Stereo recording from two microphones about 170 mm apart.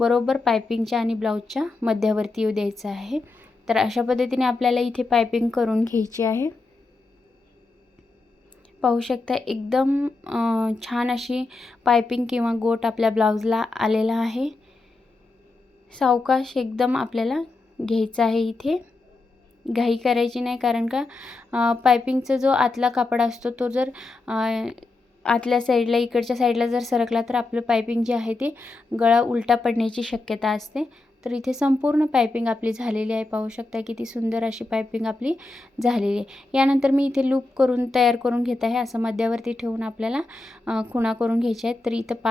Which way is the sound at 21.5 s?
5° right (ahead or behind).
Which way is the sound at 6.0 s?
20° left (ahead or behind).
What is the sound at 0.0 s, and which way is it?
Speech, centre (ahead or behind).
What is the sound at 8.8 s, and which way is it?
Speech, 5° left (ahead or behind).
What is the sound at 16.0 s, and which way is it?
Speech, centre (ahead or behind).